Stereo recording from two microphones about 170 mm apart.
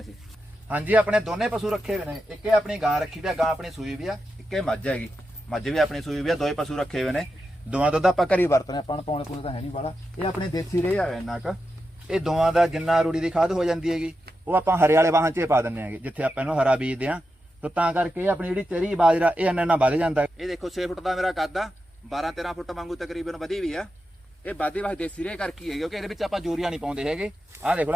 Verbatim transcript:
ਹਾਂਜੀ ਆਪਣੇ ਦੋਨੇ ਪਸ਼ੂ ਰੱਖੇ ਹੋਏ ਨੇ, ਇੱਕੇ ਆਪਣੀ ਗਾਂ ਰੱਖੀ ਵੀ ਆ, ਗਾਂ ਆਪਣੀ ਸੂਈ ਵੀ ਆ, ਇੱਕੇ ਮੱਝ ਹੈਗੀ, ਮੱਝ ਵੀ ਆਪਣੀ ਸੂਈ ਵੀ ਆ, ਦੋਏ ਪਸ਼ੂ ਰੱਖੇ ਹੋਏ ਨੇ। ਦੋਵਾਂ ਦੁੱਧ ਆਪਾਂ ਘਰੀ ਵਰਤਨੇ, ਆਪਾਂ ਨੂੰ ਪਾਉਣੇ ਪੂਣੇ ਤਾਂ ਹੈ ਨਹੀਂ ਵਾਲਾ। ਇਹ ਆਪਣੇ ਦੇਸੀ ਰੇਹ ਆ ਇੰਨਾ ਕੁ, ਇਹ ਦੋਵਾਂ ਦਾ ਜਿੰਨਾ ਰੂੜੀ ਦੀ ਖਾਦ ਹੋ ਜਾਂਦੀ ਹੈਗੀ ਉਹ ਆਪਾਂ ਹਰੇ ਵਾਲੇ ਵਾਹਨ 'ਚ ਪਾ ਦਿੰਦੇ ਹੈਗੇ ਜਿੱਥੇ ਆਪਾਂ ਇਹਨੂੰ ਹਰਾ ਬੀਜਦੇ ਆ। ਤਾਂ ਤਾਂ ਕਰਕੇ ਆਪਣੀ ਜਿਹੜੀ ਚਰੀ ਬਾਜਰਾ ਇਹ ਇੰਨਾ ਇੰਨਾ ਵੱਧ ਜਾਂਦਾ। ਇਹ ਦੇਖੋ ਛੇ ਫੁੱਟ ਦਾ ਮੇਰਾ ਕੱਦ ਆ, ਬਾਰਾਂ ਤੇਰਾਂ ਫੁੱਟ ਵਾਂਗੂ ਤਕਰੀਬਨ ਵਧੀ ਵੀ ਆ। ਇਹ ਵਾਧੇ ਵਾਸਤੇ ਦੇਸੀ ਰੇਹ ਕਰਕੇ ਹੈਗੇ, ਕਿਉਂਕਿ ਇਹਦੇ ਵਿੱਚ ਆਪਾਂ ਜੂਰੀਆ ਨਹੀਂ ਪਾਉਂਦੇ ਹੈਗੇ। ਆਹ ਦੇਖੋ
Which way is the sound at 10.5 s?
20° left (ahead or behind).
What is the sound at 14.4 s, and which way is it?
A man's voice, 10° right (ahead or behind).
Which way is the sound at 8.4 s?
15° left (ahead or behind).